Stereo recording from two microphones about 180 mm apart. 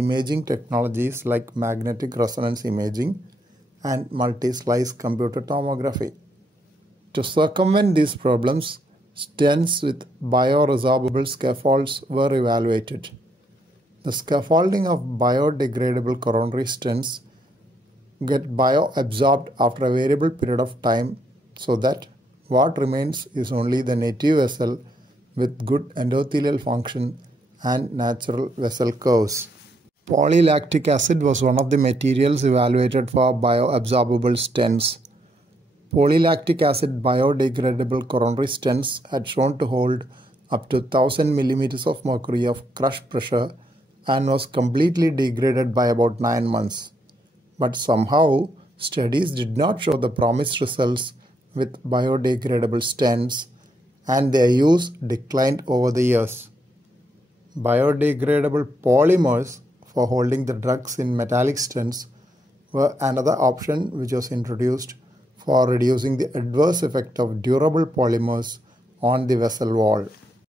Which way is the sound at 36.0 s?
60° right (ahead or behind).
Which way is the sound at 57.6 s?
10° right (ahead or behind).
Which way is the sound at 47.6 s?
25° right (ahead or behind).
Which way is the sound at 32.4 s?
35° right (ahead or behind).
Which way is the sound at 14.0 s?
25° right (ahead or behind).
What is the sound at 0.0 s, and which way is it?
Speech, 25° right (ahead or behind).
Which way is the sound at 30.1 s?
40° right (ahead or behind).